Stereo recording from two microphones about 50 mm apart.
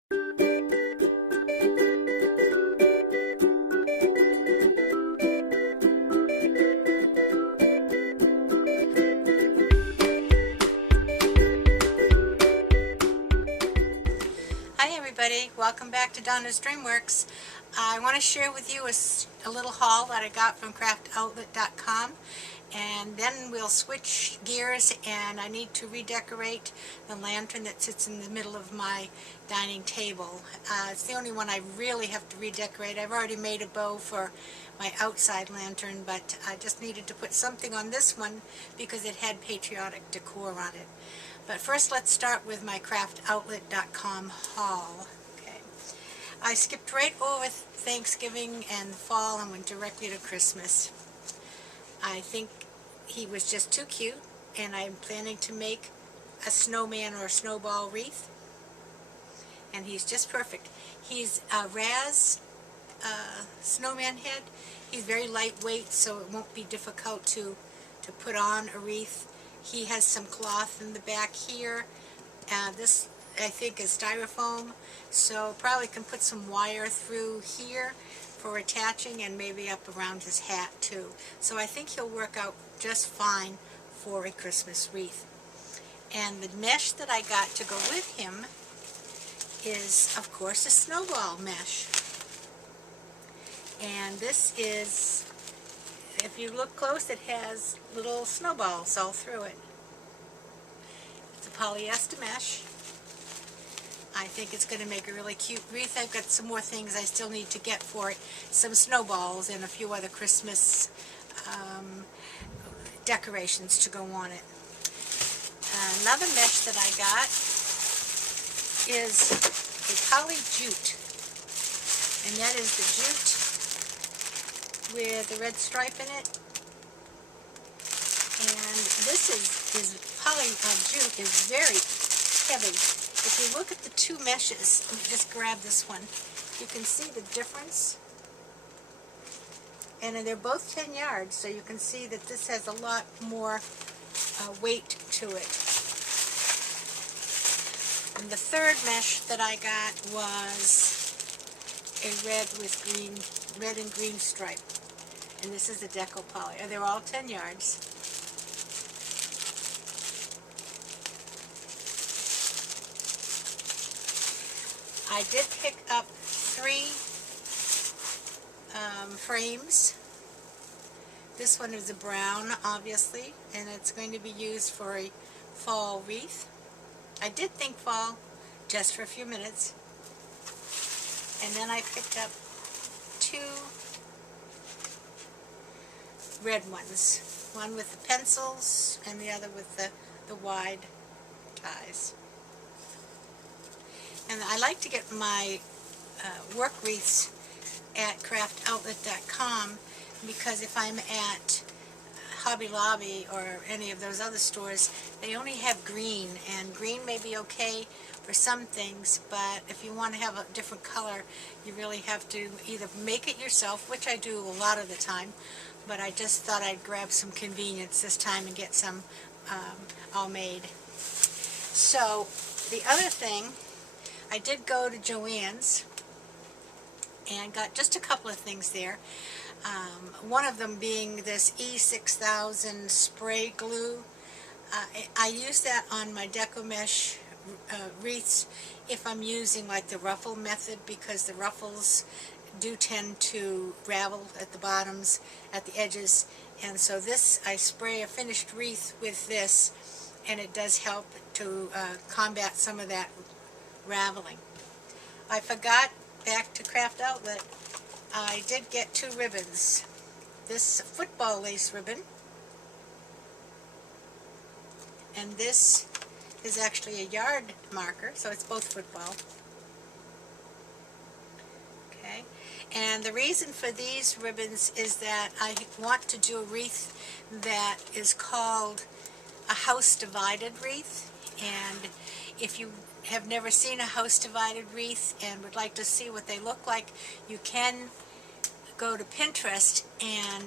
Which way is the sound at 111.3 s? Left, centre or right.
Centre.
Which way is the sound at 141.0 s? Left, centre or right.
Centre.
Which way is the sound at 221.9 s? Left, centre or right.
Centre.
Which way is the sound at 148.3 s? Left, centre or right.
Left.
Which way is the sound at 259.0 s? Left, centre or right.
Centre.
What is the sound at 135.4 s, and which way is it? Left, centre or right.
Speech, centre.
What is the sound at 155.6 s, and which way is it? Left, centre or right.
Speech, centre.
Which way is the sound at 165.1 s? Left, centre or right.
Left.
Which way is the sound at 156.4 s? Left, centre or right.
Centre.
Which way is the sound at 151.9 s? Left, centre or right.
Centre.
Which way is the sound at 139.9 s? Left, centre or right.
Centre.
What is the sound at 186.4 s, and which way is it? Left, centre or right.
A woman's voice, centre.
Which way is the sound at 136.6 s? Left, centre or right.
Centre.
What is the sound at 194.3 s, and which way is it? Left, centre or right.
A woman's voice, centre.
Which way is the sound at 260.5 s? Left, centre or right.
Centre.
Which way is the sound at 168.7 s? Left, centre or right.
Centre.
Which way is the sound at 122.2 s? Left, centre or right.
Centre.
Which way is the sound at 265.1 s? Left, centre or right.
Centre.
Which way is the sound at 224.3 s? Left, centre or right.
Centre.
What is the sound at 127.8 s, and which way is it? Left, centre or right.
Speech, centre.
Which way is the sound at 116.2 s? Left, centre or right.
Centre.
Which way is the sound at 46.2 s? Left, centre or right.
Centre.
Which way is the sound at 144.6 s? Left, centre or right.
Centre.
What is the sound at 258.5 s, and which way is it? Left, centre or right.
Speech, centre.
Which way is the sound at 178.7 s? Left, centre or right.
Centre.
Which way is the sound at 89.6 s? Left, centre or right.
Centre.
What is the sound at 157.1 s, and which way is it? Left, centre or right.
Speech, centre.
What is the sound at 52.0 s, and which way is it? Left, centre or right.
A woman's voice, centre.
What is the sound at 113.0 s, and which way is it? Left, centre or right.
A woman's voice, centre.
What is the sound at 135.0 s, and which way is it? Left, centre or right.
A woman's voice, left.